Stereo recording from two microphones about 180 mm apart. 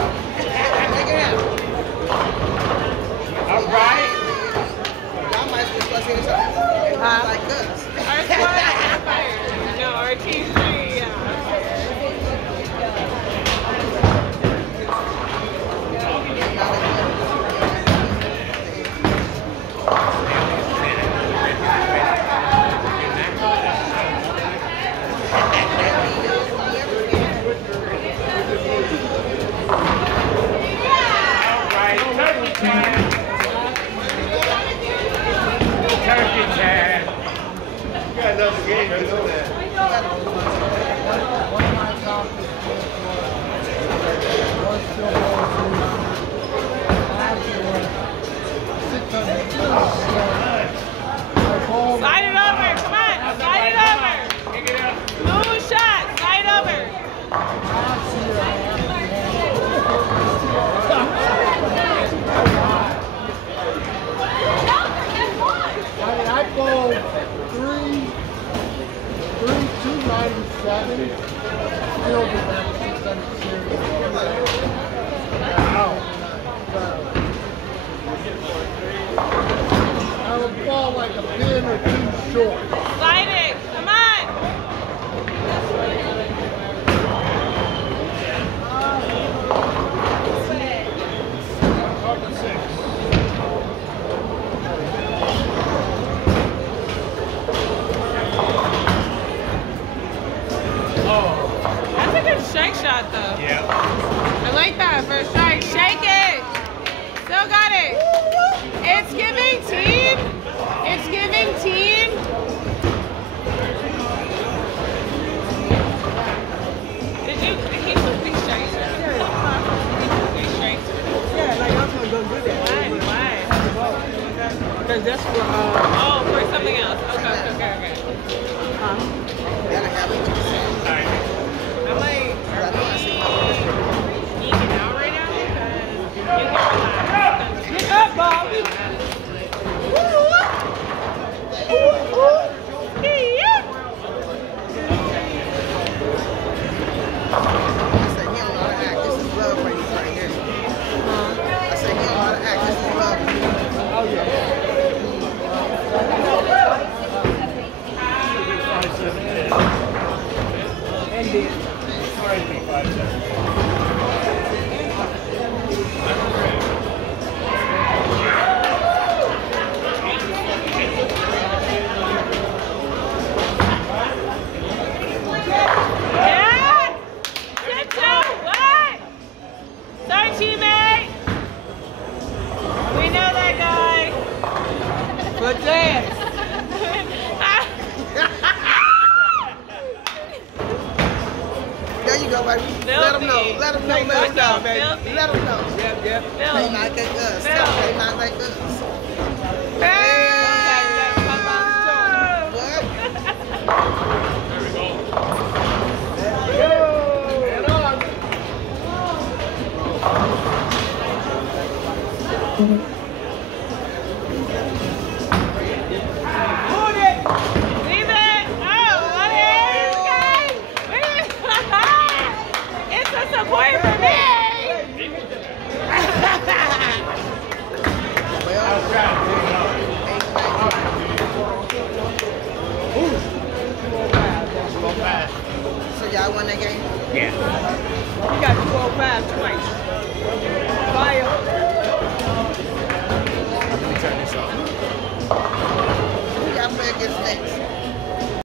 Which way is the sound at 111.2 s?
45° right (ahead or behind).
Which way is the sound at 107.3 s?
45° right (ahead or behind).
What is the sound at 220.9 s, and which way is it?
Run, 20° right (ahead or behind).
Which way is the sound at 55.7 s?
20° right (ahead or behind).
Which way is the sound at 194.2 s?
15° right (ahead or behind).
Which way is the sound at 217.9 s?
20° right (ahead or behind).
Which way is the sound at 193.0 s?
55° right (ahead or behind).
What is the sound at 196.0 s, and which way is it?
Speech, 20° right (ahead or behind).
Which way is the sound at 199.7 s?
25° right (ahead or behind).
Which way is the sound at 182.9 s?
20° right (ahead or behind).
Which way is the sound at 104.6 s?
50° right (ahead or behind).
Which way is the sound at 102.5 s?
45° right (ahead or behind).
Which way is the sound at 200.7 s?
10° right (ahead or behind).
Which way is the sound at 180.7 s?
20° right (ahead or behind).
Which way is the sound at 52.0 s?
20° right (ahead or behind).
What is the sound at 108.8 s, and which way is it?
Music, 45° right (ahead or behind).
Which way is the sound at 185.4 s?
Centre (ahead or behind).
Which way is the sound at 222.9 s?
20° right (ahead or behind).